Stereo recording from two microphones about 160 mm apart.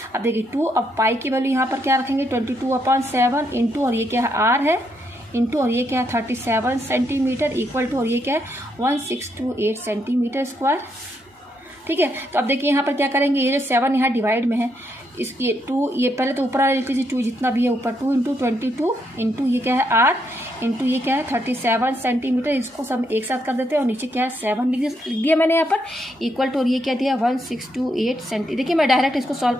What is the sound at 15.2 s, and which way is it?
A woman's voice, 15° right (ahead or behind).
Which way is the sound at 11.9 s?
15° right (ahead or behind).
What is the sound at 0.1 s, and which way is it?
A woman's voice, 15° right (ahead or behind).